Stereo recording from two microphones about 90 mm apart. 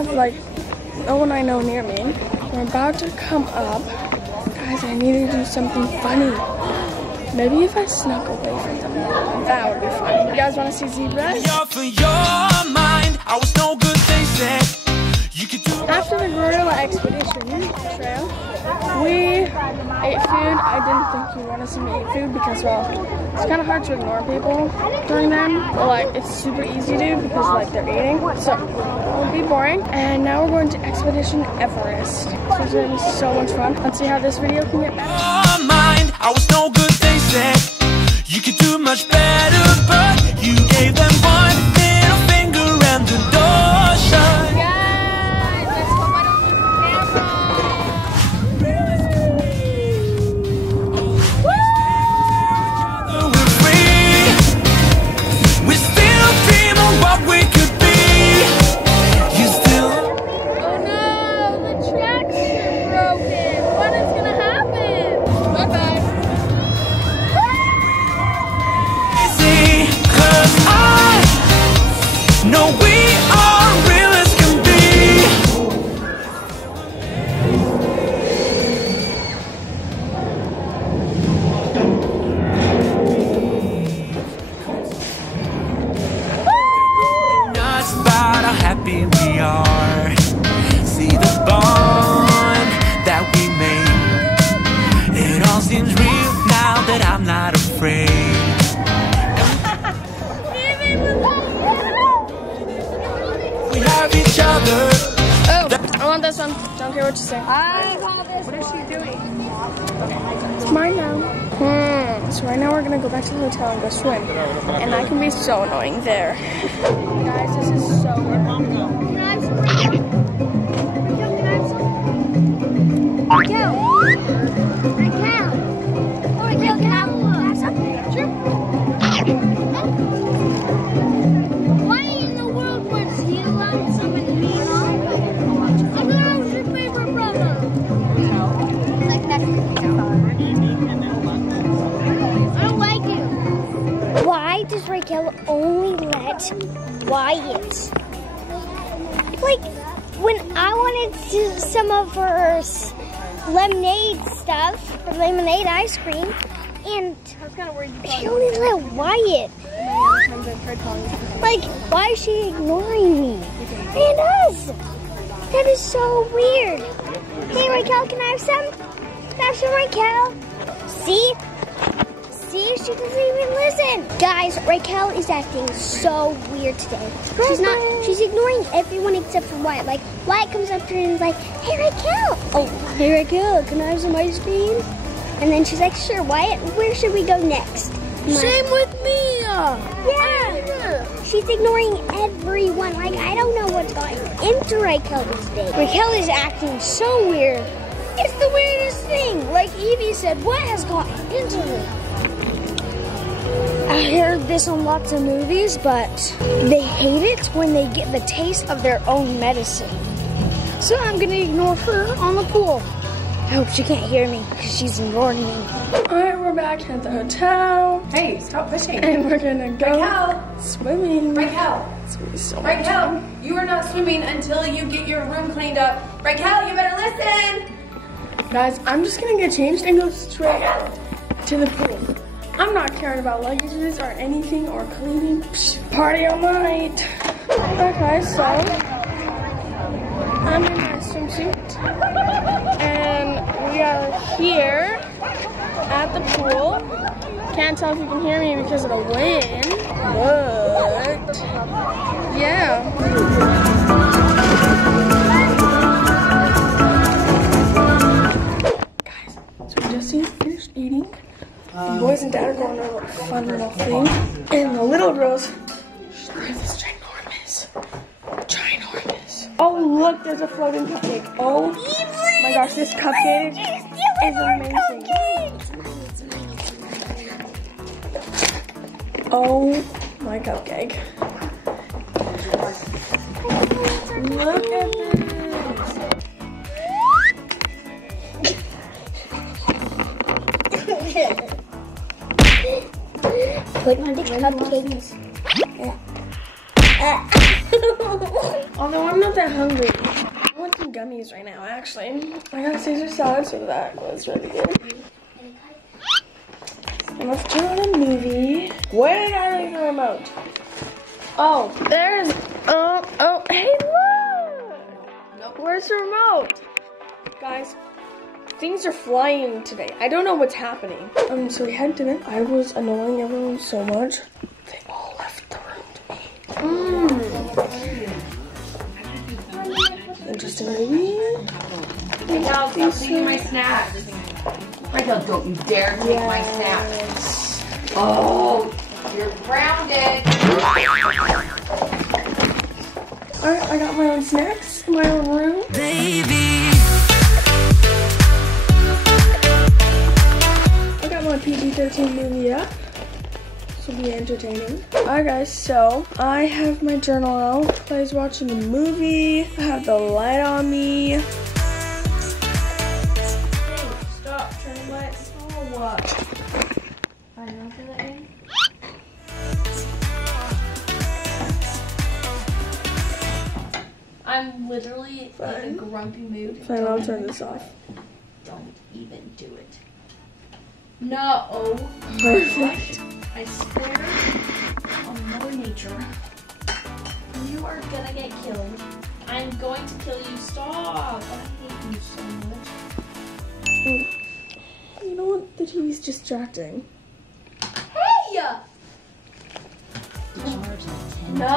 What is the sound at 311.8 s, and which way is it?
Speech, 25° left (ahead or behind).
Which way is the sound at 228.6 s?
15° right (ahead or behind).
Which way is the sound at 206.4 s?
25° right (ahead or behind).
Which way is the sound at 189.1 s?
20° right (ahead or behind).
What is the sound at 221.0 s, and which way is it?
A woman's voice, 15° right (ahead or behind).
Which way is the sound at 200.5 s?
20° right (ahead or behind).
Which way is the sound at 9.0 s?
25° left (ahead or behind).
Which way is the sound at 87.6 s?
Centre (ahead or behind).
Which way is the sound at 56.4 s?
Centre (ahead or behind).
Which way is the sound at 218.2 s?
25° right (ahead or behind).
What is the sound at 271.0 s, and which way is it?
Speech, 20° right (ahead or behind).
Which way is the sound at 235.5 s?
20° right (ahead or behind).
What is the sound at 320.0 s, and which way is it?
A woman's voice, 60° left (ahead or behind).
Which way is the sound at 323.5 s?
20° right (ahead or behind).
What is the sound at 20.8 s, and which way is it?
Speech, 70° right (ahead or behind).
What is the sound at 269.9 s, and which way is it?
Speech, 20° left (ahead or behind).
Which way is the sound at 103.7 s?
Centre (ahead or behind).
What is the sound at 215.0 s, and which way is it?
Speech, 25° left (ahead or behind).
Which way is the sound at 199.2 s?
15° left (ahead or behind).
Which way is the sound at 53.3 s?
Centre (ahead or behind).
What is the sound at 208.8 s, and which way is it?
Speech, 30° left (ahead or behind).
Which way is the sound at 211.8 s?
25° left (ahead or behind).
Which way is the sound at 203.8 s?
15° left (ahead or behind).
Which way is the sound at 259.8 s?
20° left (ahead or behind).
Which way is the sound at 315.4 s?
25° left (ahead or behind).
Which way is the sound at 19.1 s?
20° right (ahead or behind).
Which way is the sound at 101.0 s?
30° left (ahead or behind).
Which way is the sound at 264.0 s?
20° left (ahead or behind).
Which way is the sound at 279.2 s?
25° right (ahead or behind).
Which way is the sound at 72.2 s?
Centre (ahead or behind).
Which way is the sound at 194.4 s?
20° right (ahead or behind).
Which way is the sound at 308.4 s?
25° right (ahead or behind).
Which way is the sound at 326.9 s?
25° left (ahead or behind).